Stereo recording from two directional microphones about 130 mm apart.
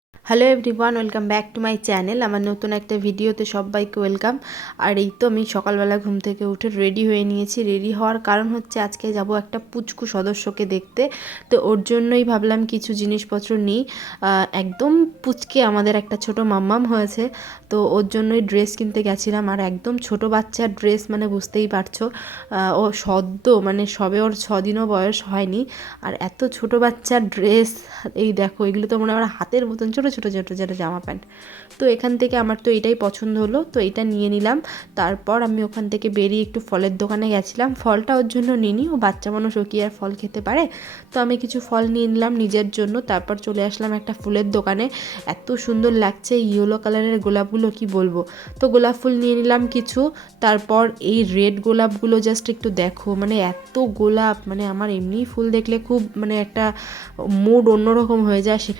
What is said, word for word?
Hello everyone, welcome back to my channel. আমার নতুন একটা ভিডিওতে সবাইকে ওয়েলকাম। আর এই তো আমি সকালবেলা ঘুম থেকে উঠে রেডি হয়ে নিয়েছি। রেডি হওয়ার কারণ হচ্ছে আজকে যাব একটা পুচকু সদস্যকে দেখতে, তো ওর জন্যই ভাবলাম কিছু জিনিসপত্র নিই। একদম পুচকে আমাদের একটা ছোট মাম্মাম হয়েছে, তো ওর জন্যই ড্রেস কিনতে গেছিলাম। আর একদম ছোট বাচ্চার ড্রেস মানে বুঝতেই পারছো, ও সদ্য মানে সবে ওর ছদিনও বয়স হয়নি, আর এত ছোট বাচ্চার ড্রেস এই দেখো, এগুলো তো মনে হয় আমার হাতের মতন ছোটো ছোটো ছোটো ছোটো জামা প্যান্ট। তো এখান থেকে আমার তো এটাই পছন্দ হলো, তো এটা নিয়ে নিলাম। তারপর আমি ওখান থেকে বেরিয়ে একটু ফলের দোকানে গেছিলাম। ফলটা ওর জন্য নিইনি, ও বাচ্চা মানুষ, ও কি আর ফল খেতে পারে, তো আমি কিছু ফল নিয়ে নিলাম নিজের জন্য। তারপর চলে আসলাম একটা ফুলের দোকানে। এত সুন্দর লাগছে ইয়েলো কালারের গোলাপগুলো, কি বলবো। তো গোলাপ ফুল নিয়ে নিলাম কিছু। তারপর এই রেড গোলাপগুলো জাস্ট একটু দেখো, মানে এত গোলাপ, মানে আমার এমনি ফুল দেখলে খুব মানে একটা মুড অন্যরকম হয়ে যায়। সেখানে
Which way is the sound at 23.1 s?
30° right (ahead or behind).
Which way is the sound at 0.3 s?
15° right (ahead or behind).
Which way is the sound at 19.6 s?
20° right (ahead or behind).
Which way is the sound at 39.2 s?
25° right (ahead or behind).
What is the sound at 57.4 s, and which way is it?
Speech, 10° right (ahead or behind).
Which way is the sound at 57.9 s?
25° right (ahead or behind).